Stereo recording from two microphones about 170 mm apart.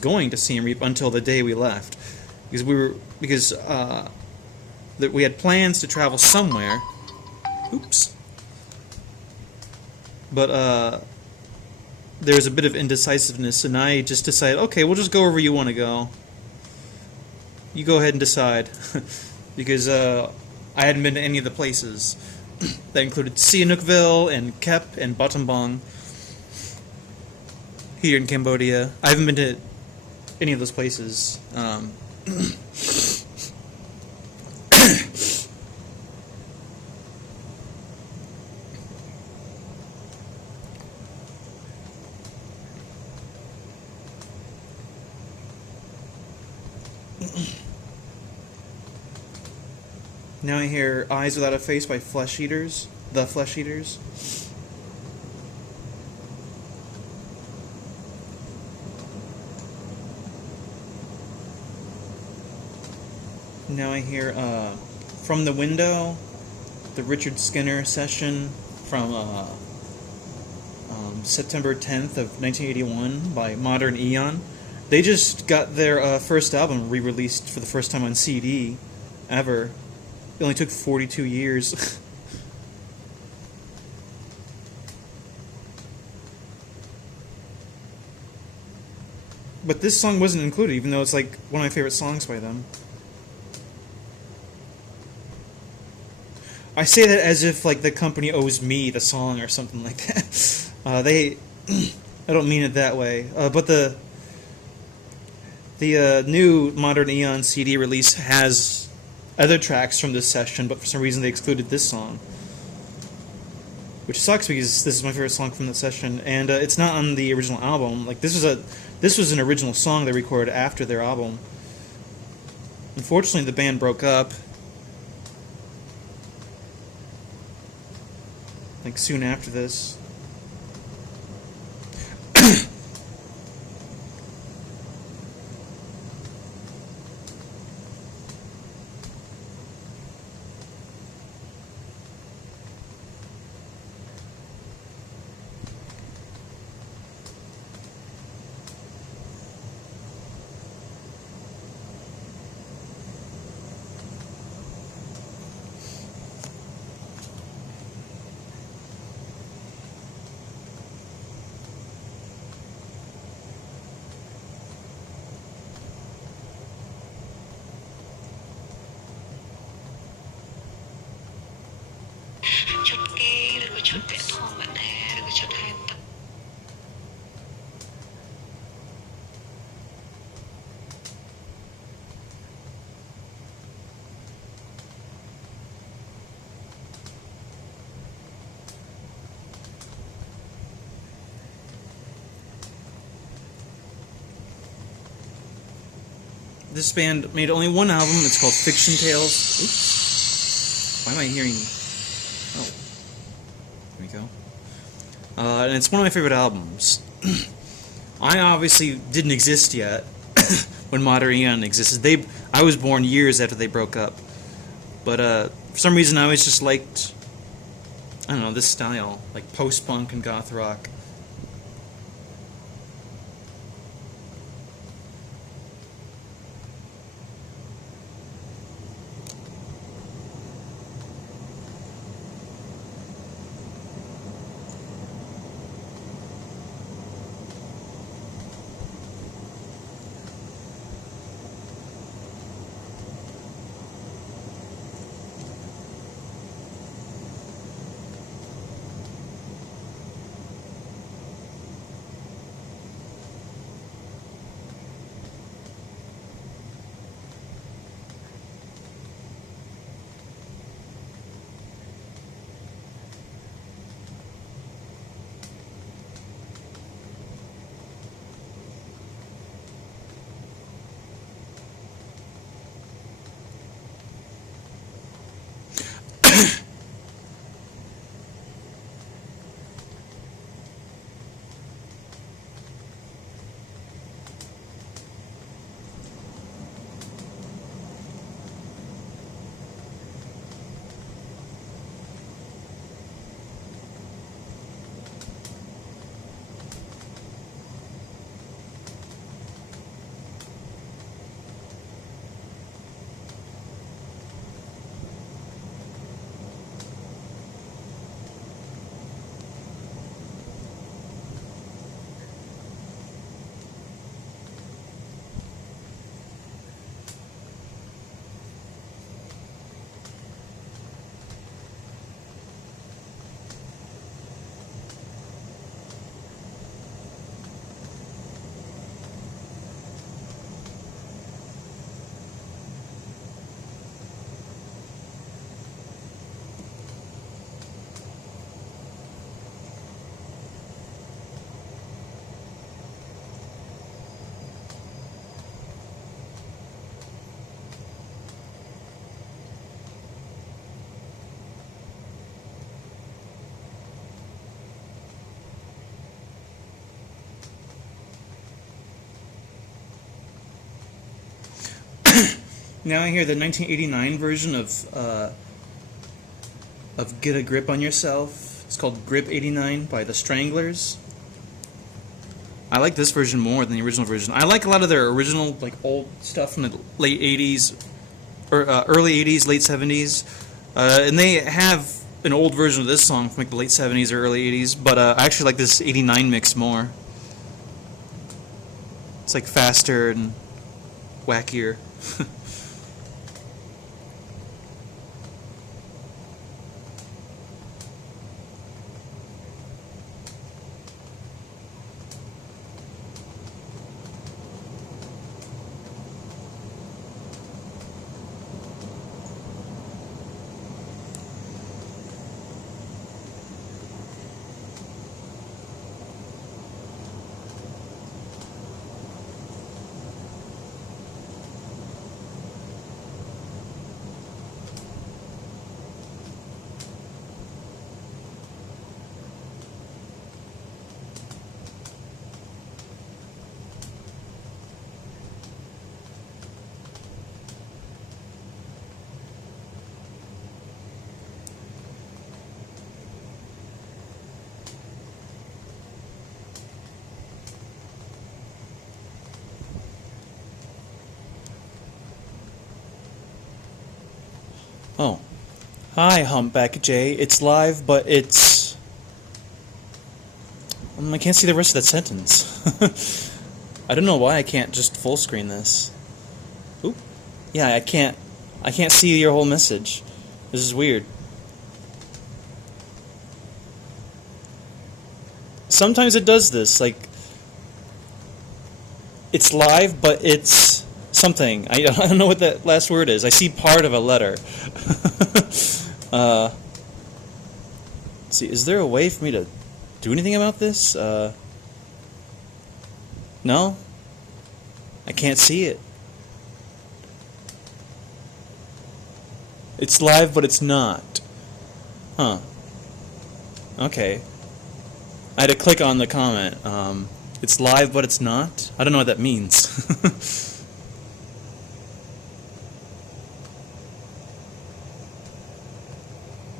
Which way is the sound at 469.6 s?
35° left (ahead or behind).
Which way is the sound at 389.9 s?
80° left.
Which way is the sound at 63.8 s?
55° left (ahead or behind).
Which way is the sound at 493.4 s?
40° left (ahead or behind).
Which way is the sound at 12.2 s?
60° left (ahead or behind).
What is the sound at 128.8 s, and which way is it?
Speech, 55° left (ahead or behind).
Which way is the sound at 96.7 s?
55° left (ahead or behind).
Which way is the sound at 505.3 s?
40° left (ahead or behind).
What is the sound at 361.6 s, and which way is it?
Throat clearing, 70° left (ahead or behind).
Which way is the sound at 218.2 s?
70° left (ahead or behind).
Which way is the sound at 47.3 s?
45° left (ahead or behind).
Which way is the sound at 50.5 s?
50° left (ahead or behind).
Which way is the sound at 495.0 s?
45° left (ahead or behind).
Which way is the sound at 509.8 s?
65° left (ahead or behind).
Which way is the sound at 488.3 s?
35° left (ahead or behind).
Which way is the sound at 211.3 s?
80° left.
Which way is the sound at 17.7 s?
60° left (ahead or behind).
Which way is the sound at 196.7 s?
75° left (ahead or behind).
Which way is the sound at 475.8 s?
30° left (ahead or behind).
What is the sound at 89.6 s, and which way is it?
Speech, 50° left (ahead or behind).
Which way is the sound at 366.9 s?
60° left (ahead or behind).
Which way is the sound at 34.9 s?
60° left (ahead or behind).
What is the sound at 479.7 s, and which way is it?
A man's voice, 35° left (ahead or behind).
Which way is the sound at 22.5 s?
65° left (ahead or behind).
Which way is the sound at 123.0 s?
50° left (ahead or behind).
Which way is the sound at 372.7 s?
75° left (ahead or behind).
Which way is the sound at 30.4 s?
55° left (ahead or behind).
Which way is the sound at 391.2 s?
80° left.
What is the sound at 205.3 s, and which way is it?
Speech, 85° left.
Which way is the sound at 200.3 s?
60° left (ahead or behind).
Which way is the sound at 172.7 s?
55° left (ahead or behind).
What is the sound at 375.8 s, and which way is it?
A man's voice, 65° left (ahead or behind).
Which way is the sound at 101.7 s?
45° left (ahead or behind).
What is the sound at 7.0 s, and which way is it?
Music, 25° left (ahead or behind).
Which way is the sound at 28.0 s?
70° left (ahead or behind).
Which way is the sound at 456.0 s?
40° left (ahead or behind).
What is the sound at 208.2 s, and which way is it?
Speech, 80° left.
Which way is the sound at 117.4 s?
50° left (ahead or behind).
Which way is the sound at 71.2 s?
45° left (ahead or behind).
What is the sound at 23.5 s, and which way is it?
Speech, 60° left (ahead or behind).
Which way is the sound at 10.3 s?
60° left (ahead or behind).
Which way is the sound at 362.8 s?
60° left (ahead or behind).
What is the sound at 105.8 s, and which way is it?
A man's voice, 55° left (ahead or behind).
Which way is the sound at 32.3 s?
50° left (ahead or behind).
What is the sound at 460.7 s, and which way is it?
Speech, 35° left (ahead or behind).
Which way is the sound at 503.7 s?
40° left (ahead or behind).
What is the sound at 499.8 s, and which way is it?
Speech, 35° left (ahead or behind).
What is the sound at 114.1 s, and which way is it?
A man's voice, 50° left (ahead or behind).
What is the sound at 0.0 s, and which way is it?
A man's voice, 60° left (ahead or behind).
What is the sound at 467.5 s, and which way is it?
Speech, 35° left (ahead or behind).